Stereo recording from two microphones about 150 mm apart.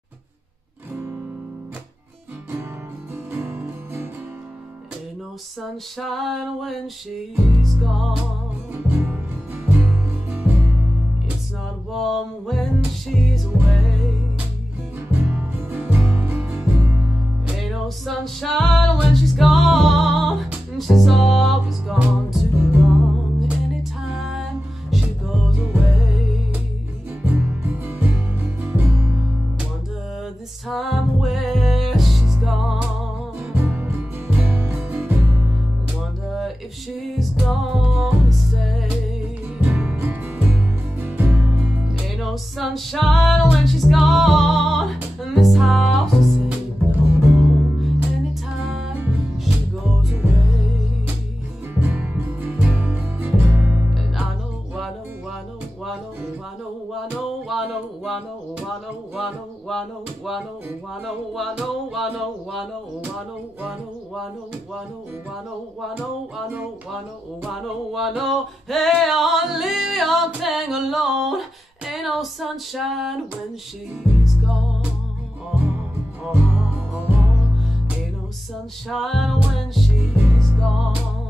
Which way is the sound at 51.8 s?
10° right (ahead or behind).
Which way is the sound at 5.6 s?
Centre (ahead or behind).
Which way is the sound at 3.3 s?
15° right (ahead or behind).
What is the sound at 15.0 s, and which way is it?
Music, 10° right (ahead or behind).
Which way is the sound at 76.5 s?
15° right (ahead or behind).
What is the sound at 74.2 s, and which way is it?
Music, centre (ahead or behind).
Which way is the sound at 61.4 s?
Centre (ahead or behind).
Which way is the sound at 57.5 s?
Centre (ahead or behind).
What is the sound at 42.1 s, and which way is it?
Music, centre (ahead or behind).